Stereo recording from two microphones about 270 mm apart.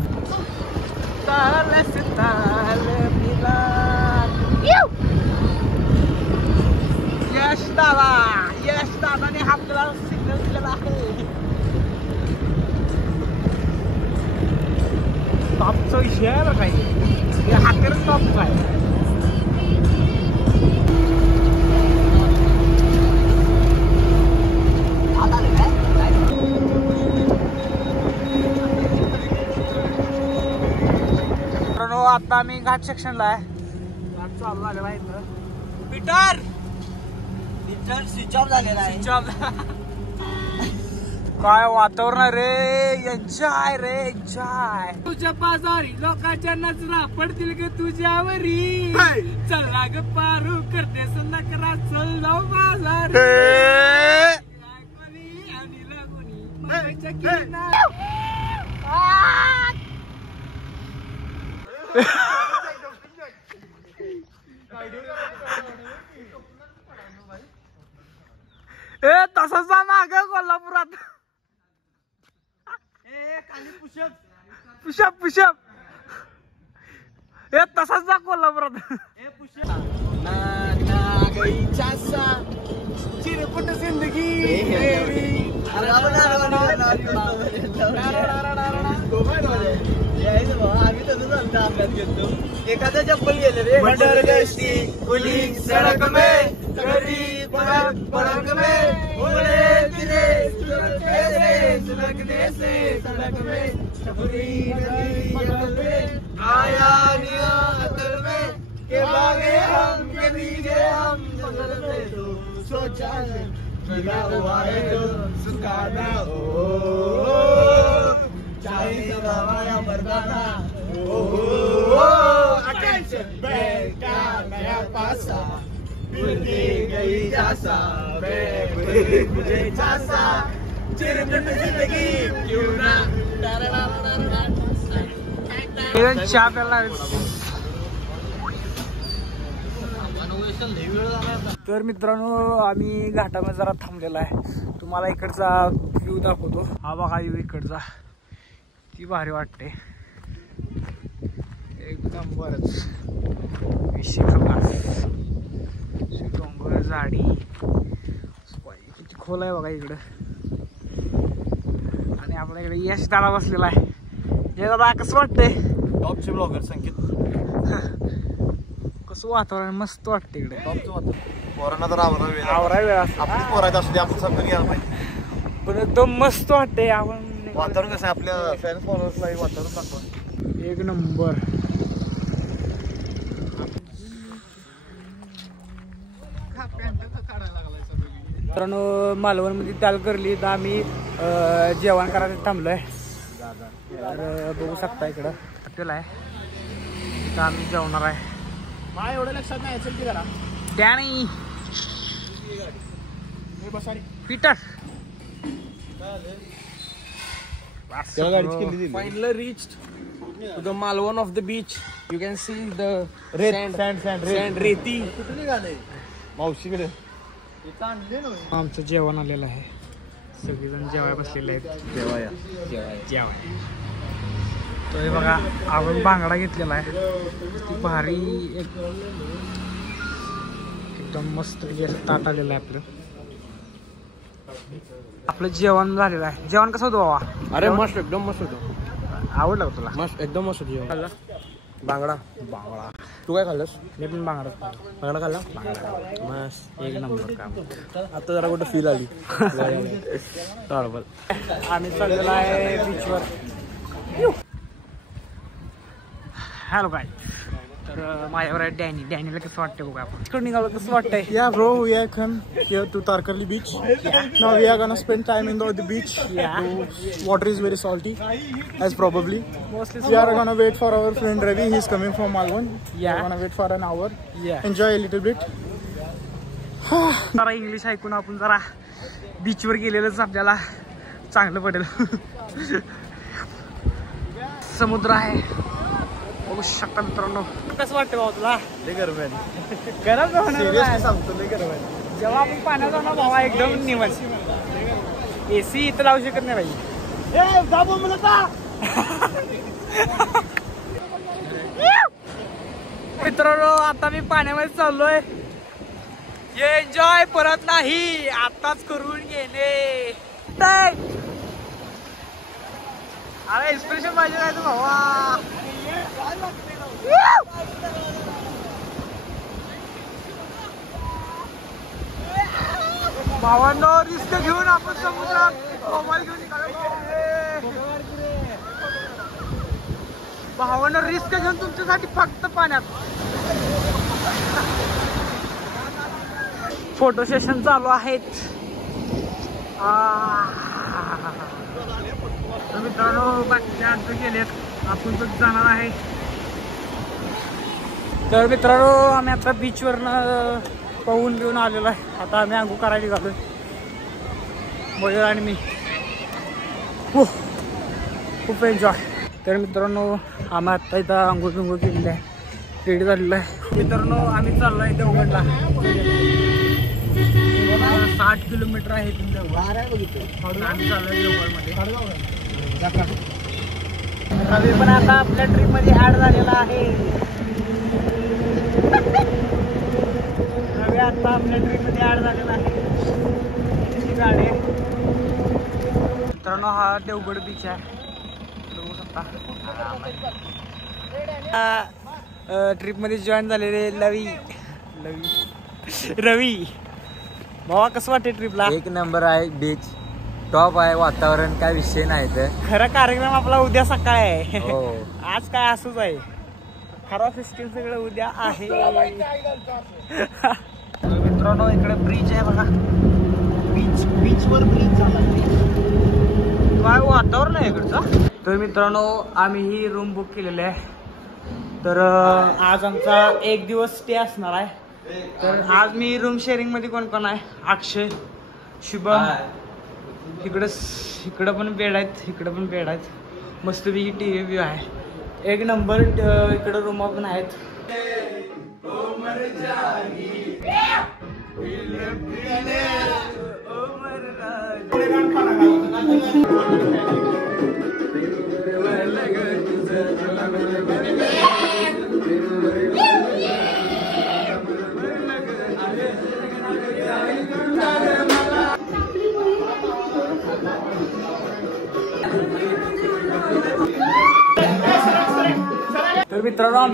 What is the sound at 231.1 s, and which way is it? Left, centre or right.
Speech, centre.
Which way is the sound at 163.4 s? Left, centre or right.
Centre.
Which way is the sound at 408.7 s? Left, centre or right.
Left.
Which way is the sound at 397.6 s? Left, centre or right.
Centre.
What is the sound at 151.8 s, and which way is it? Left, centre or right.
Speech, centre.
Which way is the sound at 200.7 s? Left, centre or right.
Centre.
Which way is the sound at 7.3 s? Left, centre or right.
Centre.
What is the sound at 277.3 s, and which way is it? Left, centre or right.
A man's voice, centre.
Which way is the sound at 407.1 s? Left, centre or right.
Centre.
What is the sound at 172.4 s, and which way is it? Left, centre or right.
Speech, centre.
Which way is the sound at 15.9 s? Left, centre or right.
Centre.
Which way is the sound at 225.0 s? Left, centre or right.
Centre.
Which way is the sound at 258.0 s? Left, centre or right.
Centre.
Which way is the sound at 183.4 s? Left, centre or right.
Centre.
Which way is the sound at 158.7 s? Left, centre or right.
Centre.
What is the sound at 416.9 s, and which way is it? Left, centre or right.
Speech, centre.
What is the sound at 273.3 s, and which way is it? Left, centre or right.
A man's voice, centre.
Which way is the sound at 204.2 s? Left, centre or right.
Centre.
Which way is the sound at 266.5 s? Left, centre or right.
Centre.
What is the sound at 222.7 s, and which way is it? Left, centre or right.
Speech, left.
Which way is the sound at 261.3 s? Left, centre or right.
Centre.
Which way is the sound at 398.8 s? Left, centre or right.
Centre.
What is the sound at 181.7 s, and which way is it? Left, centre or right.
Vehicle, centre.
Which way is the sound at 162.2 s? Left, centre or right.
Centre.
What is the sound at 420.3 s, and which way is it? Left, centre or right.
A man's voice, centre.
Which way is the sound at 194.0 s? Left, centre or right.
Centre.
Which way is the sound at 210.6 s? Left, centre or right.
Centre.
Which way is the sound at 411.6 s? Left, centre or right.
Centre.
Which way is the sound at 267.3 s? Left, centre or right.
Centre.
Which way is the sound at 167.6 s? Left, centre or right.
Centre.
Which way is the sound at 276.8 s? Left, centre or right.
Centre.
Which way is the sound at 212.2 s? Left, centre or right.
Centre.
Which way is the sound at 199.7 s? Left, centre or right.
Left.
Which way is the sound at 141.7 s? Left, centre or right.
Centre.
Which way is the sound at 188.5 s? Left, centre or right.
Centre.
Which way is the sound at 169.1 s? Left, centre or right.
Centre.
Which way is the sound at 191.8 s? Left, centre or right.
Centre.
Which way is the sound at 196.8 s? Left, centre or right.
Left.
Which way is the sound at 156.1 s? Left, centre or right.
Centre.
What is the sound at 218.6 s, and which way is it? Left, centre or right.
Speech, left.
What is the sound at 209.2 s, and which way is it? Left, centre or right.
Speech, centre.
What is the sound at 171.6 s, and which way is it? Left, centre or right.
Speech, centre.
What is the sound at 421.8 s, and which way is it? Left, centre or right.
A man's voice, centre.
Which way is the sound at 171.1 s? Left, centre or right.
Left.